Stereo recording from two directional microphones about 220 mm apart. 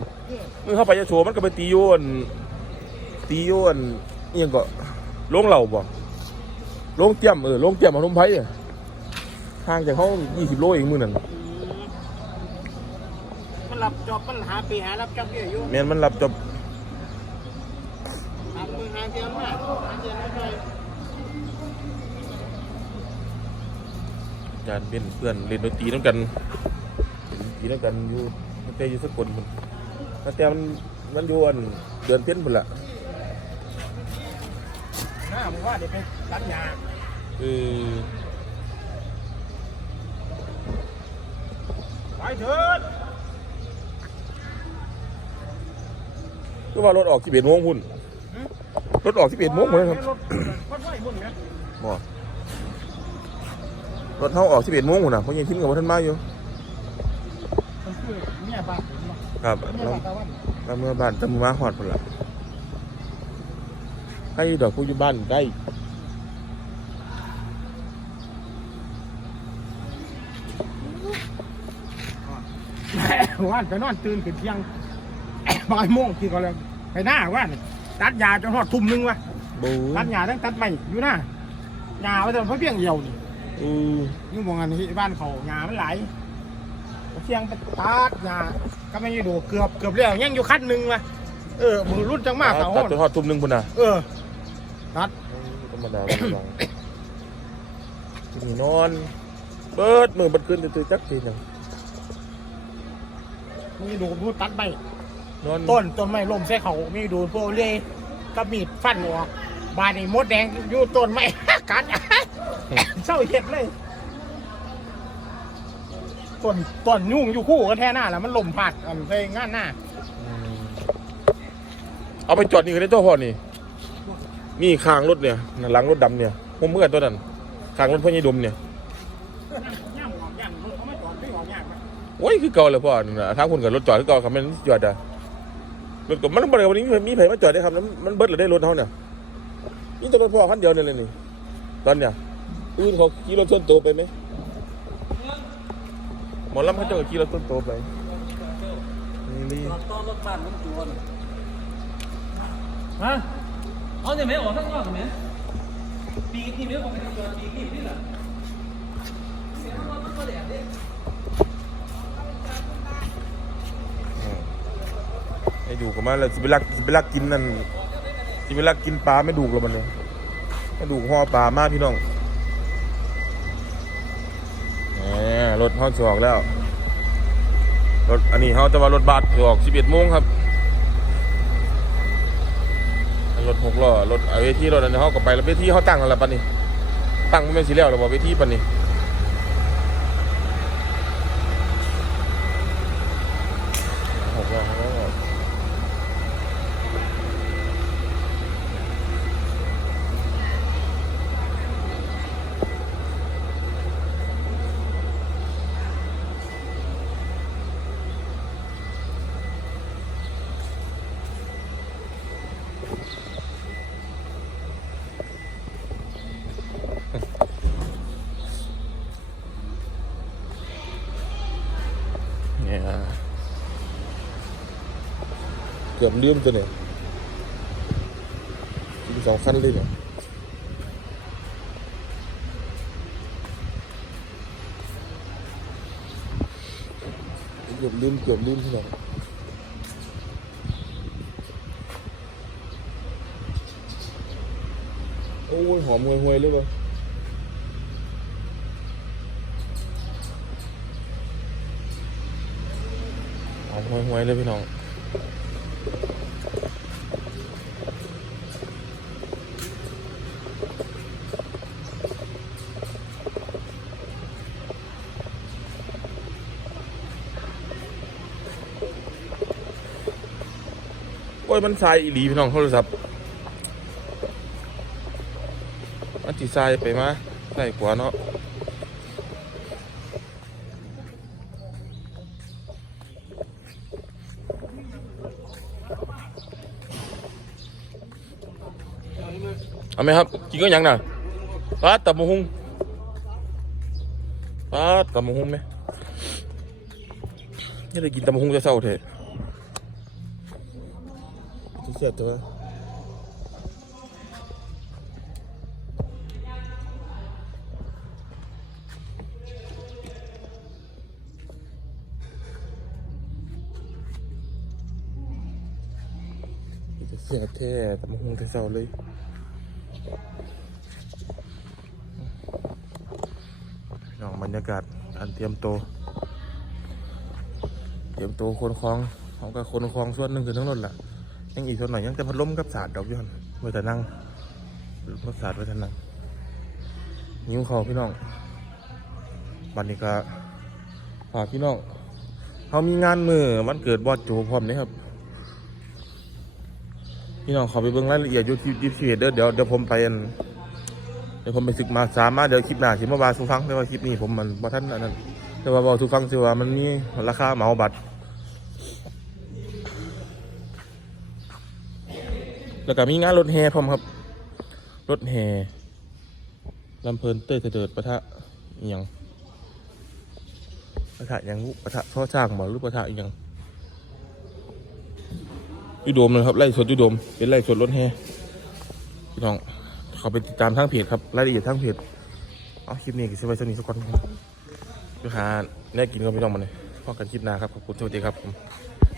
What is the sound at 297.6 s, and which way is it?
Speech, 15° right (ahead or behind).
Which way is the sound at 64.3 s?
20° left (ahead or behind).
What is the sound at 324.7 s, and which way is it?
A man's voice, 15° left (ahead or behind).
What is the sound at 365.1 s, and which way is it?
A man's voice, 20° left (ahead or behind).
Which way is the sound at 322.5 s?
30° right (ahead or behind).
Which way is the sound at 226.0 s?
20° right (ahead or behind).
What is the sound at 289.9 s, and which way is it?
Speech, 5° right (ahead or behind).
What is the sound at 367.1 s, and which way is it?
A man's voice, 25° left (ahead or behind).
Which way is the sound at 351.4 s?
20° left (ahead or behind).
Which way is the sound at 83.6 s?
30° left (ahead or behind).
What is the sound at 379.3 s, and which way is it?
Speech, 25° left (ahead or behind).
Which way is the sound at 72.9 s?
10° left (ahead or behind).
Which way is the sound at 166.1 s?
10° left (ahead or behind).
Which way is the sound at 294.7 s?
5° right (ahead or behind).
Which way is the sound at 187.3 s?
Centre (ahead or behind).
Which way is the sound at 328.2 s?
20° left (ahead or behind).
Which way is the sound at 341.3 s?
25° left (ahead or behind).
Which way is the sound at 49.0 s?
15° left (ahead or behind).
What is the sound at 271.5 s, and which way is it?
A man's voice, 10° right (ahead or behind).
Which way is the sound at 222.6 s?
5° right (ahead or behind).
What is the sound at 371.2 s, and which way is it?
Speech, 15° left (ahead or behind).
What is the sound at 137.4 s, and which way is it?
A man's voice, 15° right (ahead or behind).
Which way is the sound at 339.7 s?
15° left (ahead or behind).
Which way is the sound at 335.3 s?
15° left (ahead or behind).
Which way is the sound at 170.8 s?
15° left (ahead or behind).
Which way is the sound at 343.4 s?
15° left (ahead or behind).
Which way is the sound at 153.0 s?
10° left (ahead or behind).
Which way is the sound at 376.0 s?
30° left (ahead or behind).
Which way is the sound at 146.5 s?
5° left (ahead or behind).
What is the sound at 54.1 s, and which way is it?
Speech, 15° left (ahead or behind).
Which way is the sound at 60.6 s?
15° left (ahead or behind).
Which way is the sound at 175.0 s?
20° left (ahead or behind).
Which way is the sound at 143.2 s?
20° right (ahead or behind).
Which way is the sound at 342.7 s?
15° left (ahead or behind).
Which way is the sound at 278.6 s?
25° right (ahead or behind).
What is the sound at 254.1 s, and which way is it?
Speech, 10° right (ahead or behind).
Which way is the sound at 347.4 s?
25° left (ahead or behind).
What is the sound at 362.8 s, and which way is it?
A man's voice, 25° left (ahead or behind).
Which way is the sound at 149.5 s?
15° left (ahead or behind).